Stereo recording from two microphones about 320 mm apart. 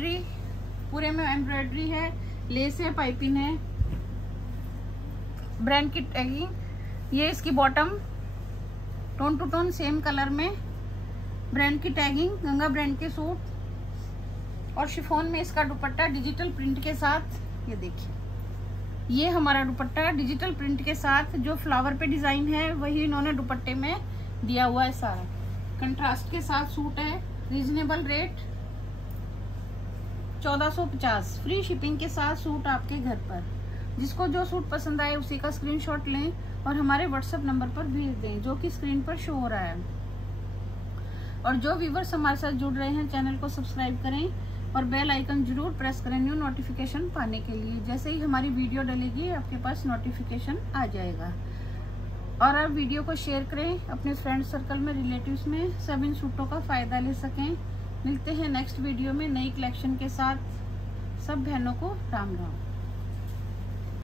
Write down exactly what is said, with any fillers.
पूरे में एम्ब्रॉयडरी है, लेस है, पाइपिंग है, ब्रांड की टैगिंग। ये इसकी bottom tone to tone same colour में, ब्रांड की टैगिंग, गंगा ब्रांड के सूट। और शिफॉन में इसका दुपट्टा डिजिटल प्रिंट के साथ। ये देखिए, ये हमारा दुपट्टा डिजिटल प्रिंट के साथ, जो फ्लावर पे डिजाइन है वही इन्होंने दुपट्टे में दिया हुआ है सारा। कंट्रास्ट के साथ सूट है, रीजनेबल रेट चौदह सौ पचास, फ्री शिपिंग के साथ सूट आपके घर पर। जिसको जो सूट पसंद आए उसी का स्क्रीनशॉट लें और हमारे व्हाट्सएप नंबर पर भेज दें, जो कि स्क्रीन पर शो हो रहा है। और जो व्यूवर्स हमारे साथ जुड़ रहे हैं, चैनल को सब्सक्राइब करें और बेल आइकन जरूर प्रेस करें न्यू नोटिफिकेशन पाने के लिए। जैसे ही हमारी वीडियो डलेगी आपके पास नोटिफिकेशन आ जाएगा। और आप वीडियो को शेयर करें अपने फ्रेंड सर्कल में, रिलेटिव्स में, सब इन सूटों का फायदा ले सकें। मिलते हैं नेक्स्ट वीडियो में नई कलेक्शन के साथ। सब बहनों को राम राम।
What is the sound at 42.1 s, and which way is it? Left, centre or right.
A woman's voice, centre.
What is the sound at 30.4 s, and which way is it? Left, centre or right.
A woman's voice, centre.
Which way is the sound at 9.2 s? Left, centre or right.
Centre.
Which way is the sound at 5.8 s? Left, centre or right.
Centre.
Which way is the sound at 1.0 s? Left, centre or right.
Centre.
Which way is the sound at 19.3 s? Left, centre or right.
Centre.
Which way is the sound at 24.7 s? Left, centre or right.
Centre.